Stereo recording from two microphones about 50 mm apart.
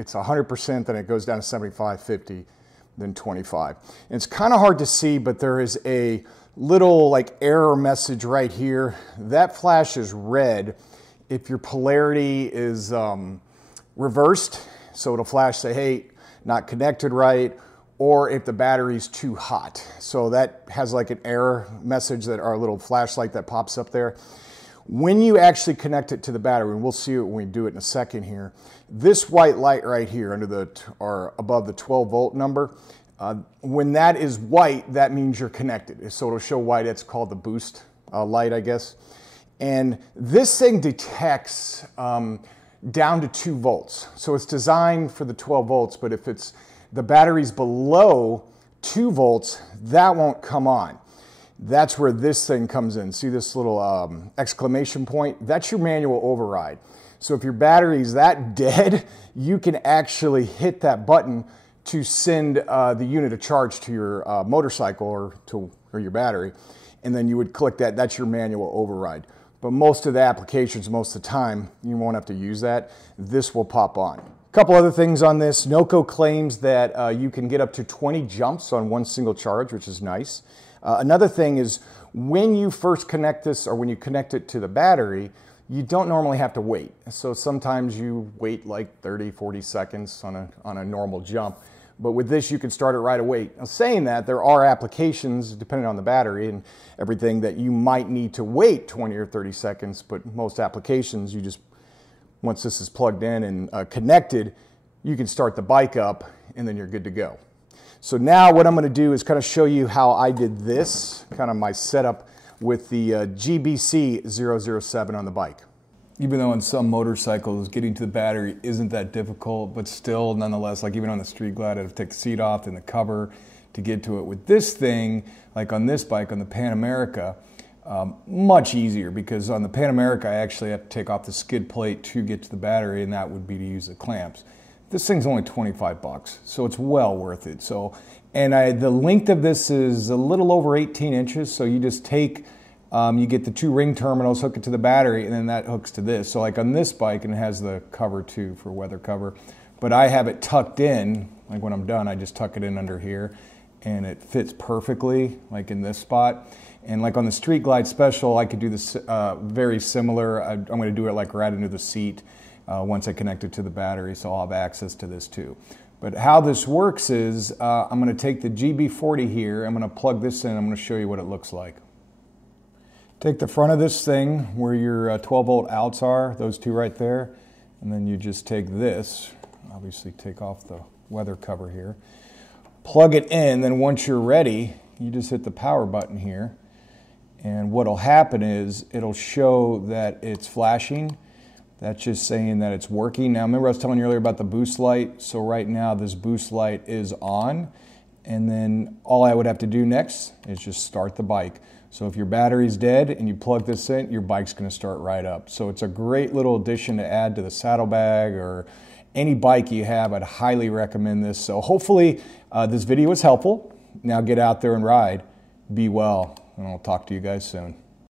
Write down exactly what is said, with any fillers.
it's one hundred percent, then it goes down to seventy-five, fifty, then twenty-five. And it's kind of hard to see, but there is a little like error message right here. That flashes red if your polarity is um, reversed. So it'll flash say, hey, not connected right, or if the battery's too hot. So that has like an error message, that our little flashlight that pops up there. When you actually connect it to the battery, and we'll see it when we do it in a second here, this white light right here under the, or above the twelve volt number, uh, when that is white, that means you're connected. So it'll show white. It's called the boost uh, light, I guess. And this thing detects um, down to two volts. So it's designed for the twelve volts, but if it's the battery's below two volts, that won't come on. That's where this thing comes in. See this little um, exclamation point? That's your manual override. So if your battery's that dead, you can actually hit that button to send uh, the unit of charge to your uh, motorcycle or to or your battery, and then you would click that. That's your manual override. But most of the applications, most of the time, you won't have to use that. This will pop on. A couple other things on this. Noco claims that uh, you can get up to twenty jumps on one single charge, which is nice. Uh, another thing is when you first connect this, or when you connect it to the battery, you don't normally have to wait. So sometimes you wait like thirty, forty seconds on a, on a normal jump. But with this, you can start it right away. Now, saying that, there are applications, depending on the battery and everything, that you might need to wait twenty or thirty seconds, but most applications, you just, once this is plugged in and uh, connected, you can start the bike up and then you're good to go. So now what I'm going to do is kind of show you how I did this, kind of my setup with the uh, G B C zero zero seven on the bike. Even though on some motorcycles getting to the battery isn't that difficult, but still nonetheless, like even on the Street Glide, I have to take the seat off and the cover to get to it. With this thing, like on this bike, on the Pan America, um, much easier, because on the Pan America I actually have to take off the skid plate to get to the battery, and that would be to use the clamps. This thing's only twenty-five bucks, so it's well worth it. So, and I, the length of this is a little over eighteen inches, so you just take, um, you get the two ring terminals, hook it to the battery, and then that hooks to this. So like on this bike, and it has the cover too for weather cover, but I have it tucked in, like when I'm done, I just tuck it in under here, and it fits perfectly, like in this spot. And like on the Street Glide Special, I could do this uh, very similar. I, I'm going to do it like right into the seat. Uh, once I connect it to the battery, so I'll have access to this too. But how this works is uh, I'm going to take the G B forty here, I'm going to plug this in, I'm going to show you what it looks like. Take the front of this thing where your uh, twelve volt outs are, those two right there, and then you just take this, obviously take off the weather cover here, plug it in, then once you're ready, you just hit the power button here, and what'll happen is it'll show that it's flashing. That's just saying that it's working. Now, remember I was telling you earlier about the boost light? So right now this boost light is on, and then all I would have to do next is just start the bike. So if your battery's dead and you plug this in, your bike's gonna start right up. So it's a great little addition to add to the saddlebag or any bike you have. I'd highly recommend this. So hopefully uh, this video was helpful. Now get out there and ride. Be well, and I'll talk to you guys soon.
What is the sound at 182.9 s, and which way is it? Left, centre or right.
Speech, left.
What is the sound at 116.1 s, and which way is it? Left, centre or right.
Speech, left.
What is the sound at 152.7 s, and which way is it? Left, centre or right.
Speech, left.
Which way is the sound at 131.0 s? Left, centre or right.
Centre.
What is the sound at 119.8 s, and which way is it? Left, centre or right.
Speech, centre.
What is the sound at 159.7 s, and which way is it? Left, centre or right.
Speech, left.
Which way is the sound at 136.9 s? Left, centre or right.
Left.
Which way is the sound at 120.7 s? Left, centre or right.
Left.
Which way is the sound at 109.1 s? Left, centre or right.
Centre.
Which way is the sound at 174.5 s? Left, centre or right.
Left.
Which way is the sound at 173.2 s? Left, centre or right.
Left.